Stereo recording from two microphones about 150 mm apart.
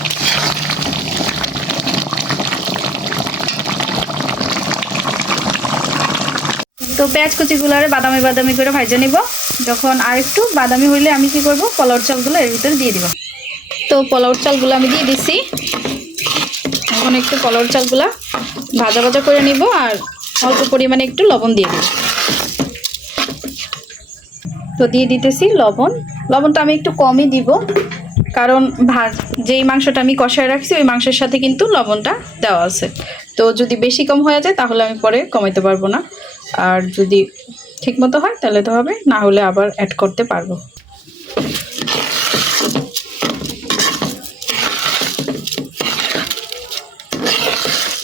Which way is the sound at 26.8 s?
20° left (ahead or behind).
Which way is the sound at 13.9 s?
5° right (ahead or behind).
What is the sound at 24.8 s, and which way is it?
A woman's voice, 5° left (ahead or behind).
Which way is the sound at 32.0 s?
Centre (ahead or behind).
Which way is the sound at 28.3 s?
5° left (ahead or behind).